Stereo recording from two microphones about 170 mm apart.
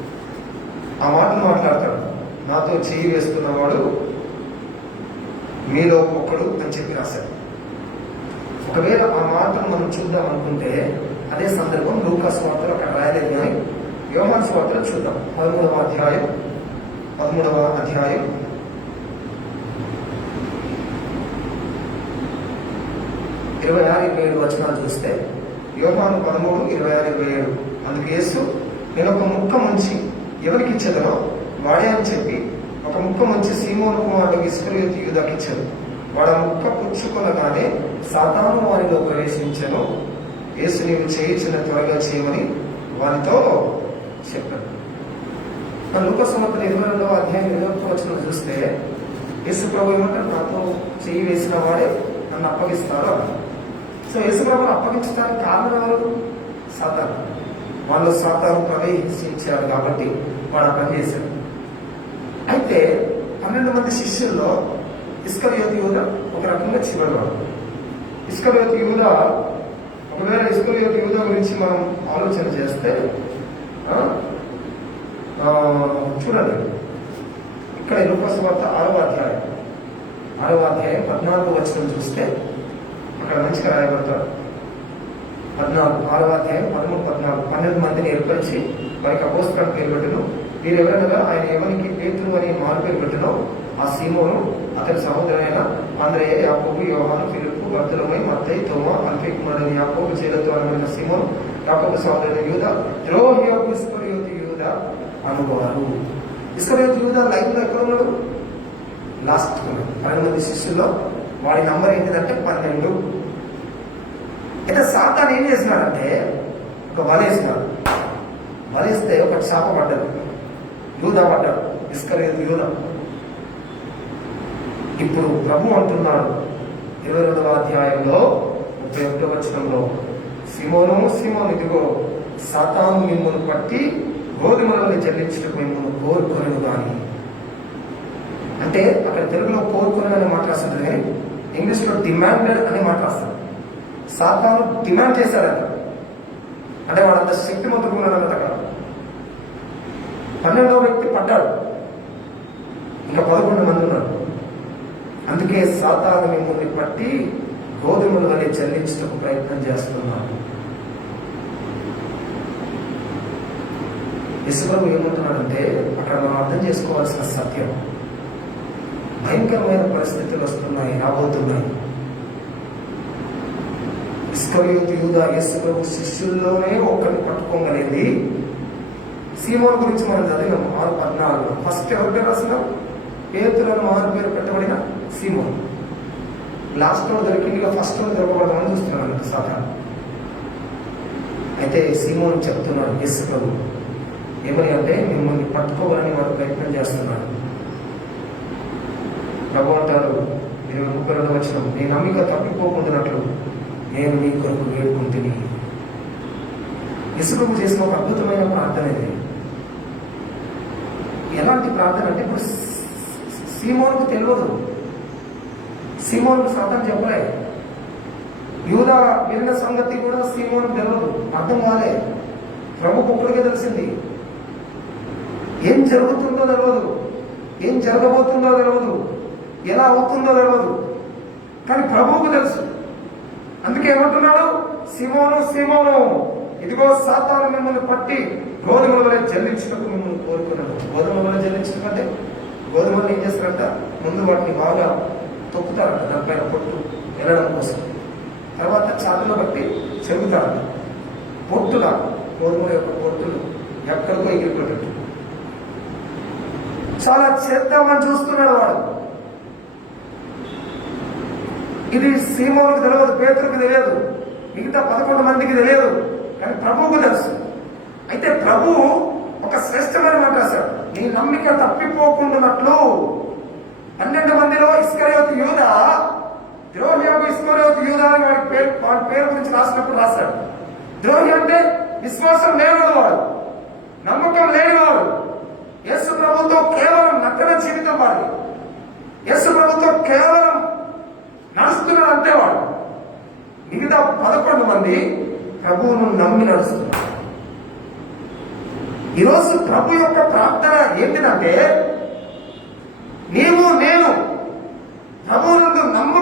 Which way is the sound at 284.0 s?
50° left (ahead or behind).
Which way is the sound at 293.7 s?
50° left (ahead or behind).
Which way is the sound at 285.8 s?
50° left (ahead or behind).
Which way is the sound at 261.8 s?
50° left (ahead or behind).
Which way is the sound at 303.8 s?
50° left (ahead or behind).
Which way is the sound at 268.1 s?
50° left (ahead or behind).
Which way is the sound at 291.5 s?
50° left (ahead or behind).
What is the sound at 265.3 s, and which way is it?
A man's voice, 50° left (ahead or behind).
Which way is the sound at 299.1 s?
50° left (ahead or behind).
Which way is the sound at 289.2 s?
50° left (ahead or behind).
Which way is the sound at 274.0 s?
50° left (ahead or behind).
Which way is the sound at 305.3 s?
50° left (ahead or behind).